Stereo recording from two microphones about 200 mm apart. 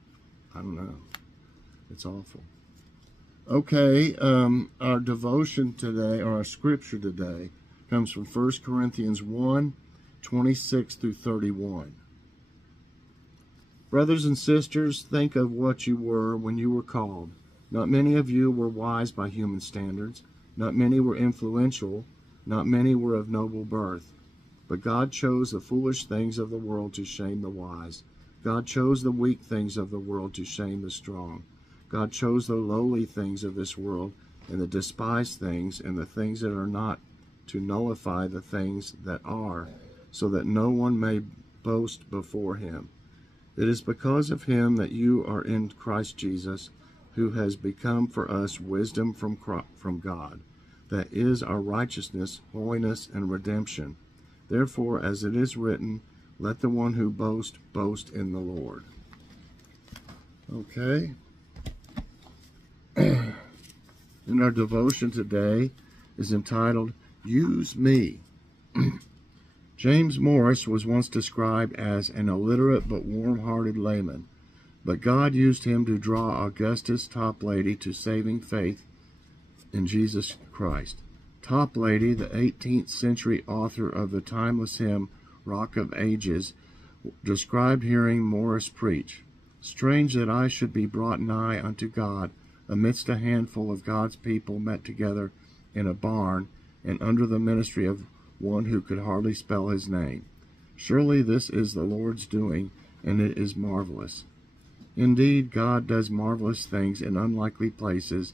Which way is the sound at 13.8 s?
Centre (ahead or behind).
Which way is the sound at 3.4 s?
10° right (ahead or behind).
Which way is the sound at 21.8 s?
Centre (ahead or behind).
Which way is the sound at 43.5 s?
Centre (ahead or behind).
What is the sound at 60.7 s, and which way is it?
Speech, 10° right (ahead or behind).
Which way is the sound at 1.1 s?
20° left (ahead or behind).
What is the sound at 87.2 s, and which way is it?
Speech, 5° right (ahead or behind).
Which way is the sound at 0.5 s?
5° right (ahead or behind).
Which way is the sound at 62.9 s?
Centre (ahead or behind).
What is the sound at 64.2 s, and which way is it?
Speech, 5° right (ahead or behind).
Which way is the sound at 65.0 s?
5° right (ahead or behind).